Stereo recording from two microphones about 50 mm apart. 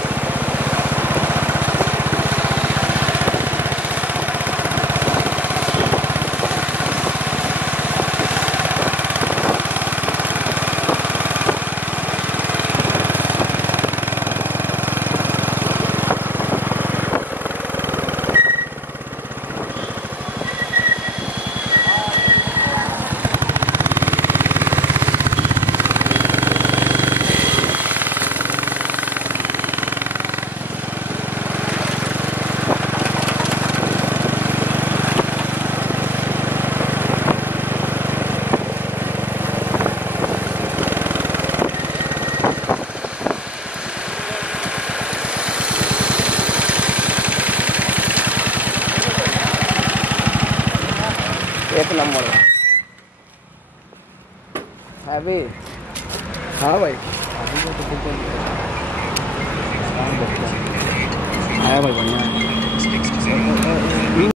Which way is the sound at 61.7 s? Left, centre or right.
Left.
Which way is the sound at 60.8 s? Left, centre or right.
Right.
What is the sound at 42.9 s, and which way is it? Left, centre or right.
Vehicle, right.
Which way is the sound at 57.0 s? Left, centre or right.
Right.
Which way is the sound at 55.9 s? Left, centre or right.
Right.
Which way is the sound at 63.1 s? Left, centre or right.
Right.